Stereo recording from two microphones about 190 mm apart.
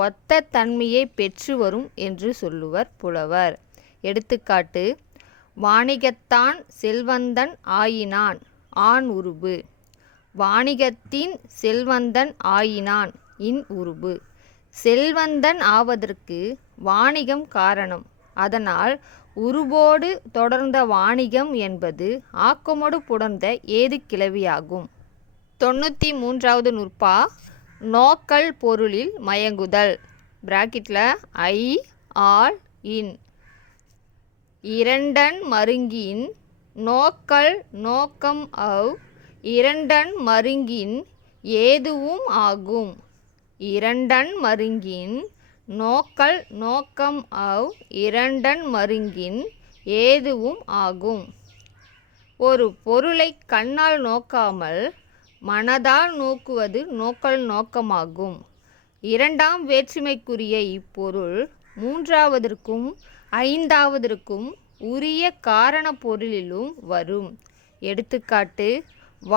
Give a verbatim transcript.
ஒத்த தன்மையை பெற்று வரும் என்று சொல்லுவர் புலவர். எடுத்துக்காட்டு: வாணிகத்தான் செல்வந்தன் ஆயினான் ஆண் உருபு. வாணிகத்தின் செல்வந்தன் ஆயினான் இன் உருபு. செல்வந்தன் ஆவதற்கு வாணிகம் காரணம். அதனால் உருபோடு தொடர்ந்த வாணிகம் என்பது ஆக்கமோடு புணர்ந்த ஏது கிளவியாகும். தொண்ணூற்றி மூன்றாவது நூற்பா நோக்கல் பொருளில் மயங்குதல். பிராக்கெட்டில் ஐ ஆல் இன். இரண்டன் மருங்கின் நோக்கல் நோக்கம் அவ் இரண்டன் மருங்கின் ஏதுவும் ஆகும். இரண்டன் மருங்கின் நோக்கல் நோக்கம் அவ் இரண்டன் மருங்கின் ஏதுவும் ஆகும். ஒரு பொருளை கண்ணால் நோக்காமல் மனதால் நோக்குவது நோக்கல் நோக்கமாகும். இரண்டாம் வேற்றுமைக்குரிய இப்பொருள் மூன்றாவதற்கும் ஐந்தாவதற்கும் உரிய காரண பொருளிலும் வரும். எடுத்துக்காட்டு:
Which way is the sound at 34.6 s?
50° left (ahead or behind).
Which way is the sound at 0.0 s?
50° left (ahead or behind).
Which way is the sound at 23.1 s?
55° left (ahead or behind).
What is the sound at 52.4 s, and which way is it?
Speech, 55° left (ahead or behind).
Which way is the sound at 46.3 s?
55° left (ahead or behind).